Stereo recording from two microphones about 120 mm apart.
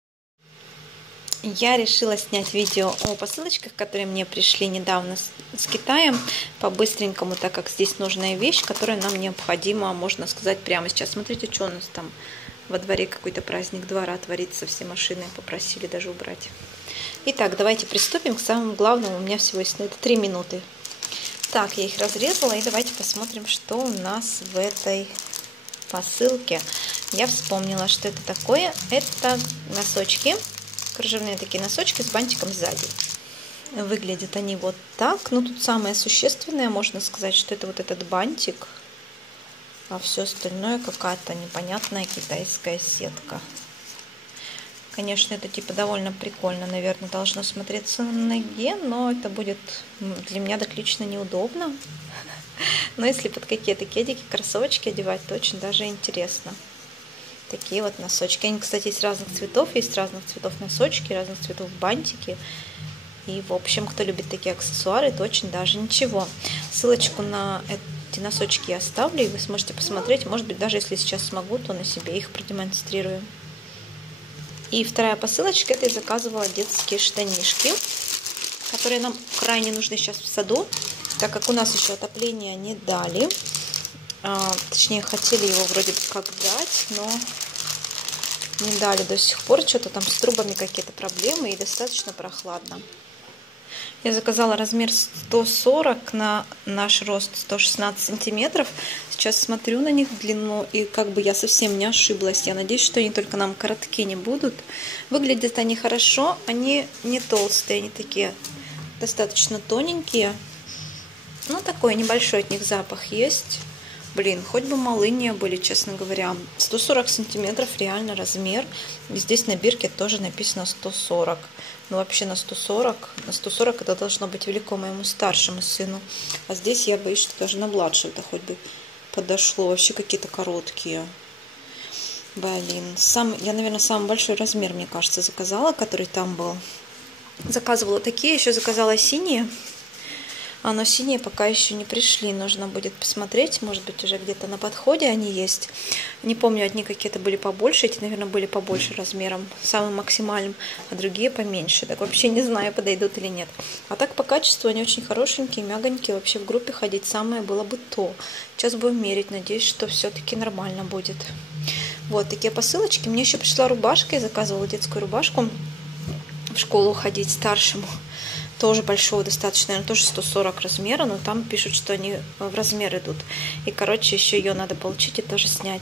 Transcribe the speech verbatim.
Я решила снять видео о посылочках, которые мне пришли недавно с, с Китаем, по-быстренькому, так как здесь нужная вещь, которая нам необходима, можно сказать, прямо сейчас. Смотрите, что у нас там во дворе, какой-то праздник двора творится, все машины попросили даже убрать. Итак, давайте приступим к самому главному. У меня всего есть на это три минуты. Так, я их разрезала, и давайте посмотрим, что у нас в этой посылке. Я вспомнила, что это такое. Это носочки. Кружевные такие носочки с бантиком сзади. Выглядят они вот так. Но тут самое существенное, можно сказать, что это вот этот бантик. А все остальное какая-то непонятная китайская сетка. Конечно, это типа довольно прикольно, наверное, должно смотреться на ноге, но это будет для меня так лично неудобно. Но если под какие-то кедики, кроссовочки одевать, то очень даже интересно. Такие вот носочки. Они, кстати, есть разных цветов. Есть разных цветов носочки, разных цветов бантики. И, в общем, кто любит такие аксессуары, то очень даже ничего. Ссылочку на эти носочки я оставлю, и вы сможете посмотреть. Может быть, даже если сейчас смогу, то на себе их продемонстрирую. И вторая посылочка. Это я заказывала детские штанишки, которые нам крайне нужны сейчас в саду, так как у нас еще отопления не дали. А, точнее, хотели его вроде бы как дать, но не дали до сих пор. Что-то там с трубами какие-то проблемы и достаточно прохладно. Я заказала размер сто сорок на наш рост сто шестнадцать сантиметров. Сейчас смотрю на них длину, и как бы я совсем не ошиблась. Я надеюсь, что они только нам коротки не будут. Выглядят они хорошо, они не толстые, они такие достаточно тоненькие. Ну, такой небольшой от них запах есть. Блин, хоть бы малы не были, честно говоря. сто сорок сантиметров реально размер. И здесь на бирке тоже написано сто сорок. Ну, вообще на сто сорок. На сто сорок это должно быть велико моему старшему сыну. А здесь я боюсь, что даже на младшего это хоть бы подошло. Вообще какие-то короткие. Блин. Сам, я, наверное, самый большой размер, мне кажется, заказала, который там был. Заказывала такие, еще заказала синие. А, но синие пока еще не пришли. Нужно будет посмотреть. Может быть, уже где-то на подходе они есть. Не помню, одни какие-то были побольше. Эти, наверное, были побольше размером, самым максимальным. А другие поменьше. Так вообще не знаю, подойдут или нет. А так по качеству они очень хорошенькие, мягонькие. Вообще в группе ходить самое было бы то. Сейчас будем мерить. Надеюсь, что все-таки нормально будет. Вот такие посылочки. Мне еще пришла рубашка. Я заказывала детскую рубашку. В школу ходить старшему. Тоже большого достаточно, наверное, тоже сто сорок размера, но там пишут, что они в размер идут. И, короче, еще ее надо получить и тоже снять.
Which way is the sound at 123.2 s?
40° left (ahead or behind).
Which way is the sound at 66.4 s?
5° left (ahead or behind).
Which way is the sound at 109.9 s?
50° left (ahead or behind).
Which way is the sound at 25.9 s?
15° right (ahead or behind).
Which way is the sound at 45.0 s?
5° left (ahead or behind).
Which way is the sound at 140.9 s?
35° left (ahead or behind).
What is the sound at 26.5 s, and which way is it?
Speech, 10° left (ahead or behind).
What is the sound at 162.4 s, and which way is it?
Speech, 30° left (ahead or behind).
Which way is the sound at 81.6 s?
35° left (ahead or behind).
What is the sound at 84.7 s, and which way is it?
Speech, 25° left (ahead or behind).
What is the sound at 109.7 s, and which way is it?
Speech, 55° left (ahead or behind).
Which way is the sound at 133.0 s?
60° left (ahead or behind).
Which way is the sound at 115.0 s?
15° left (ahead or behind).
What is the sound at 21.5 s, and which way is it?
Speech, centre (ahead or behind).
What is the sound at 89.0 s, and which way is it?
Speech, 45° left (ahead or behind).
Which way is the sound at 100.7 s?
55° left (ahead or behind).